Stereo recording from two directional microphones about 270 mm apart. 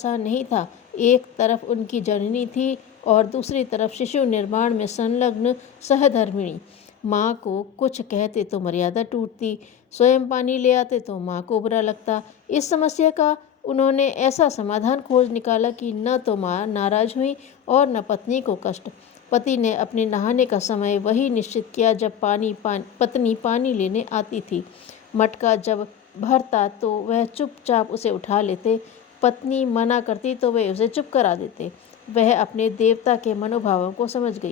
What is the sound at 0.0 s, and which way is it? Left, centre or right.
A woman's voice, left.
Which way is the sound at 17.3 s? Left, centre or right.
Left.